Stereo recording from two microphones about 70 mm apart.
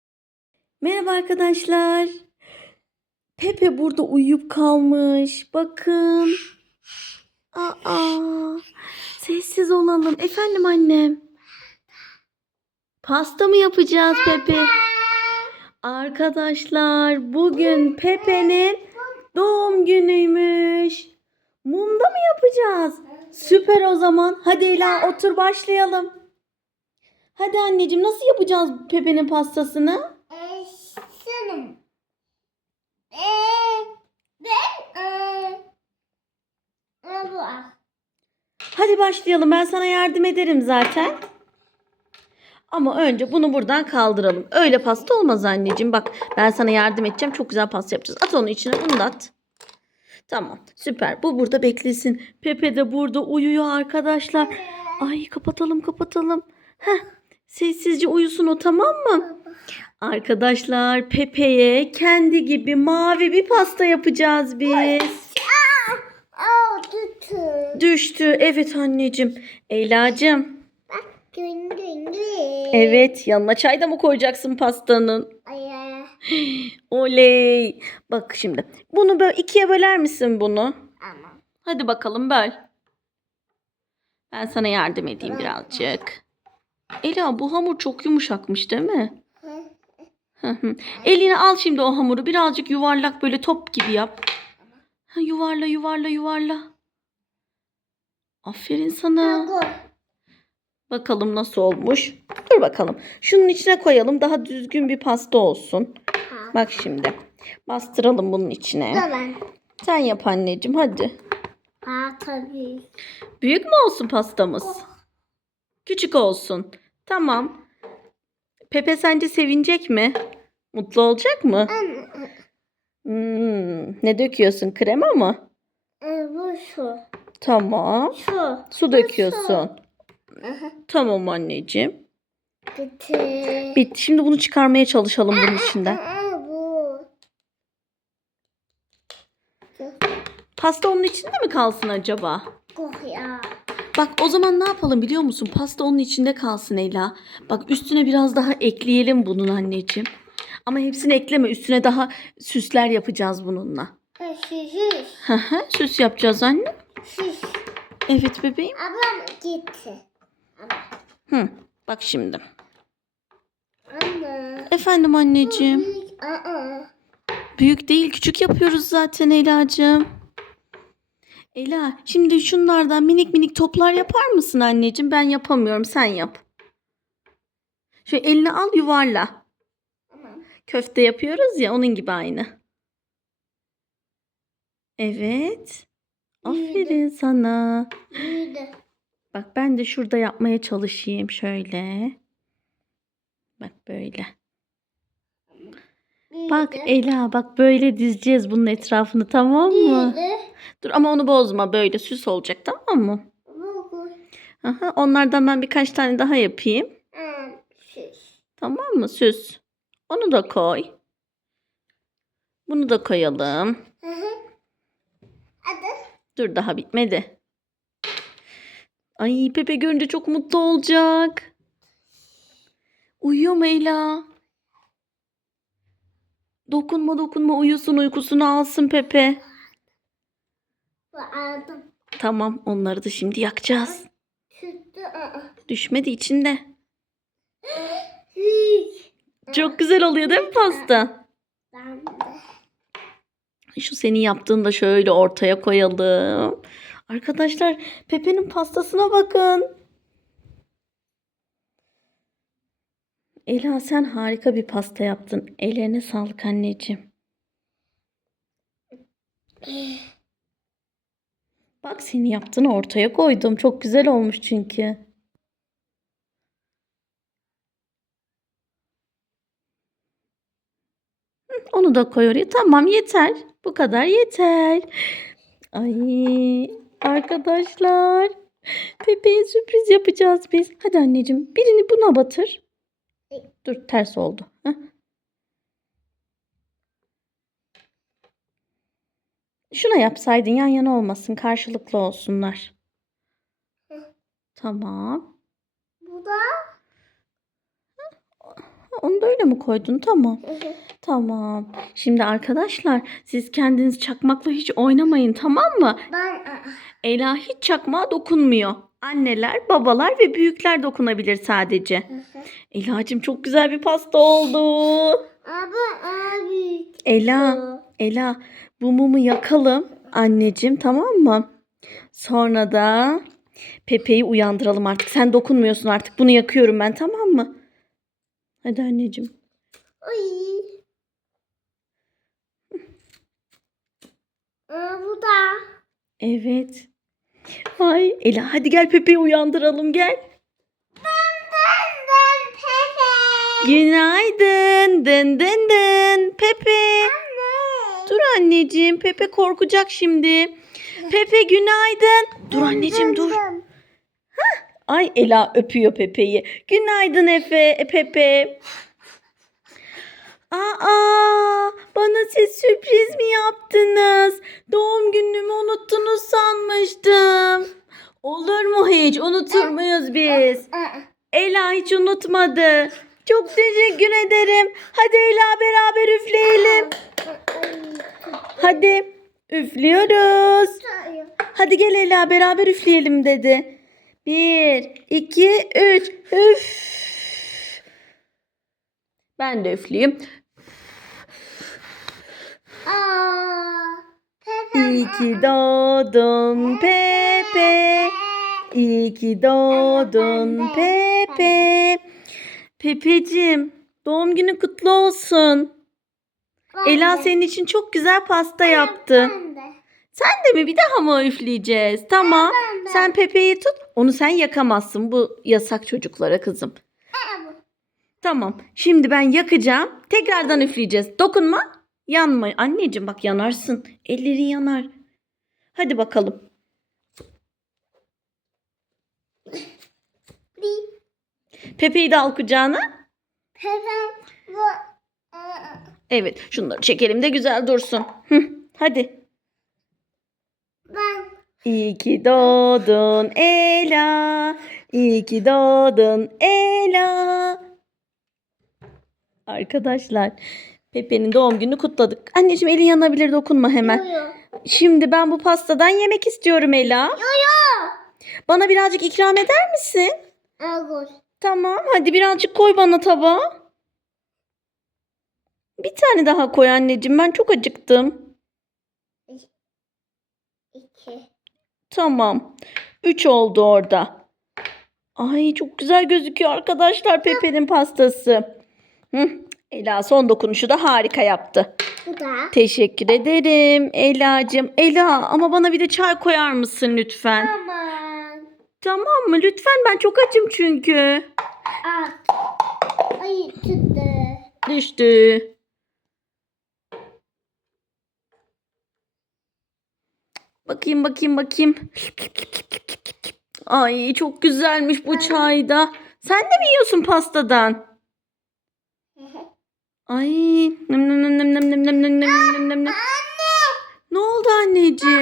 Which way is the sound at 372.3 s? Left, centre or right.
Centre.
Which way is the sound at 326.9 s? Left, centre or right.
Centre.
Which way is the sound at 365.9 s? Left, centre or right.
Left.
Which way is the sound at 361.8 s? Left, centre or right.
Left.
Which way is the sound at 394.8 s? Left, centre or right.
Left.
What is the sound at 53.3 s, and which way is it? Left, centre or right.
Speech, right.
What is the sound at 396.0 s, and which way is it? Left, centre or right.
Music, centre.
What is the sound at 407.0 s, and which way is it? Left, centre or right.
Speech, centre.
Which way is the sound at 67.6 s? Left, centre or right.
Centre.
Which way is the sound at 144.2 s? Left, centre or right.
Left.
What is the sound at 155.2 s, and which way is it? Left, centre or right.
Speech, left.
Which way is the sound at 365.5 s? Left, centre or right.
Left.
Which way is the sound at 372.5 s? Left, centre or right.
Centre.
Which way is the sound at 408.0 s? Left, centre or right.
Left.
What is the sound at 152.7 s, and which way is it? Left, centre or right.
Speech, left.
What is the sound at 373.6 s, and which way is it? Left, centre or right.
A woman's voice, centre.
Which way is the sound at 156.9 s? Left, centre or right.
Centre.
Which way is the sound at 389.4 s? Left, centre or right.
Centre.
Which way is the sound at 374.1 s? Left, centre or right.
Centre.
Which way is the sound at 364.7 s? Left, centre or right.
Left.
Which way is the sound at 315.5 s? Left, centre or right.
Left.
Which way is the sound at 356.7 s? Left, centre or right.
Centre.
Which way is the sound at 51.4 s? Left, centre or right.
Left.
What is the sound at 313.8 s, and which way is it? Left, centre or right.
A woman's voice, left.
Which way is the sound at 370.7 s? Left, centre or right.
Centre.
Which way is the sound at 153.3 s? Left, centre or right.
Left.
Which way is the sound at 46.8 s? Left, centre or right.
Centre.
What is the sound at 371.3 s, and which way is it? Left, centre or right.
A woman's voice, centre.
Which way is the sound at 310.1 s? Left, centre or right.
Centre.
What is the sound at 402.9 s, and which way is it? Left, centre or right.
Speech, centre.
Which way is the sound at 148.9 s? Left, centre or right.
Left.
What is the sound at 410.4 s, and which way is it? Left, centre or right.
Speech, centre.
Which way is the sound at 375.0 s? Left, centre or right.
Centre.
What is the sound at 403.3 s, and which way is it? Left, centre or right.
Speech, left.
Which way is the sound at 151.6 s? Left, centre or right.
Centre.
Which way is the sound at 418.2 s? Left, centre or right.
Centre.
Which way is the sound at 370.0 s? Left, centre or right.
Left.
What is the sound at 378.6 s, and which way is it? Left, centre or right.
A woman's voice, left.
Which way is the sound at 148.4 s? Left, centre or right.
Left.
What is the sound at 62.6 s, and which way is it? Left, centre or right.
A woman's voice, centre.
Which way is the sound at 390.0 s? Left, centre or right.
Centre.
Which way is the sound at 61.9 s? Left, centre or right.
Left.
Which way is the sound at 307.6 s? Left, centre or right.
Left.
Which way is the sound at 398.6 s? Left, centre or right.
Left.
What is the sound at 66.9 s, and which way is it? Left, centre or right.
A child's voice, left.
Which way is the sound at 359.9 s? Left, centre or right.
Centre.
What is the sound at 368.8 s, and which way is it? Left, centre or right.
Speech, left.